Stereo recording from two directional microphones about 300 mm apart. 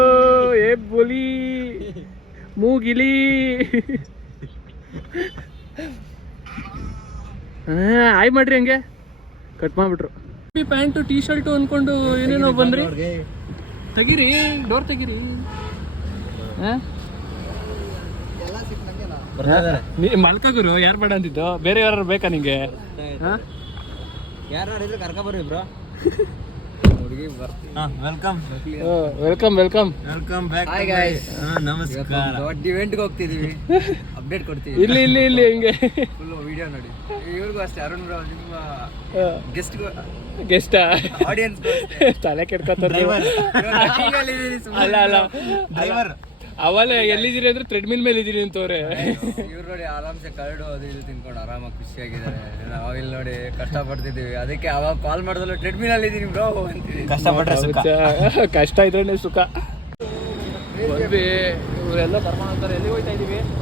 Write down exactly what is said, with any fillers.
ये बोली मुंह गिली ಆಯ್ ಮಾಡ್ರಿ ಹಂಗೆ ಕಟ್ ಮಾಡ್ಬಿಟ್ರು. ಪ್ಯಾಂಟು ಟೀ ಶರ್ಟು ಅನ್ಕೊಂಡು ಏನೇನೋ ಬಂದ್ರಿ. ತೆಗೀರಿ ಡೋರ್ ತೆಗೀರಿ. ಮಲ್ಕಗುರು ಯಾರು ಬೇಡ ಅಂತಿದ್ದು, ಬೇರೆ ಯಾರು ಬೇಕಾ ನಿಂಗೆ? Welcome welcome welcome welcome back. Hi guys, ನಮಸ್ಕಾರ. ದೊಡ್ಡ ಇವೆಂಟ್ಗೆ ಹೋಗ್ತಿದೀವಿ, ಅಪ್ಡೇಟ್ ಕೊಡ್ತೀವಿ. ಇಲ್ಲಿ ಇಲ್ಲಿ ಇಲ್ಲಿ ಹಿಂಗೆ ಫುಲ್ ವಿಡಿಯೋ ನೋಡಿ. ಇವ್ರಿಗೂ ಅಷ್ಟೇ, ಅರುಣ್ ರಾವ್ ನಿಮ್ಮ ಗೆಸ್ಟ್ ಗೆಸ್ಟ್ ಆಡಿಯನ್ಸ್ ತಲೆ ಕೆಡ್ಕೊತಾರೆ. ಅಲ್ಲ ಅಲ್ಲ ಡ್ರೈವರ್ ಅವಲ್ಲ ಎಲ್ಲಿದ್ದೀರಿ ಅಂದ್ರೆ ಥ್ರೆಡ್ಮಿಲ್ ಮೇಲೆ ಇದ್ದೀರಿ ಅಂತವ್ರೆ. ಇವ್ರು ನೋಡಿ ಆರಾಮ್ಸೆ ಕರಡು ಅದು ಇದು ತಿನ್ಕೊಂಡು ಆರಾಮಾಗಿ ಖುಷಿಯಾಗಿದ್ದಾರೆ. ನಾವು ಇಲ್ಲಿ ನೋಡಿ ಕಷ್ಟಪಡ್ತಿದ್ದೀವಿ, ಅದಕ್ಕೆ ಅವಾಗ ಕಾಲ್ ಮಾಡಿದ್ರು ಥ್ರೆಡ್ಮಿಲ್ ಅಲ್ಲಿ ಇದೀನಿ ಬ್ರೋ ಅಂತೀವಿ. ಕಷ್ಟಪಟ್ರೆ ಸುಖ, ಕಷ್ಟ ಇದ್ರೆ ಸುಖ. ಬಂದ್ವಿ ಇವರೆಲ್ಲ ಕರ್ಕೊಂಡು ಹೋಗ್ತಾರೆ. ಎಲ್ಲಿ ಹೋಗ್ತಾ ಇದೀವಿ?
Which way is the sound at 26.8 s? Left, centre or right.
Centre.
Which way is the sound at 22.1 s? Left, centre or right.
Left.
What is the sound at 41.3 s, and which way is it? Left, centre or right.
Speech, centre.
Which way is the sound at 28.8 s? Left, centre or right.
Centre.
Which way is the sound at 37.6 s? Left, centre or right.
Centre.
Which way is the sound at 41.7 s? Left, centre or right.
Centre.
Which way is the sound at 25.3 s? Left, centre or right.
Right.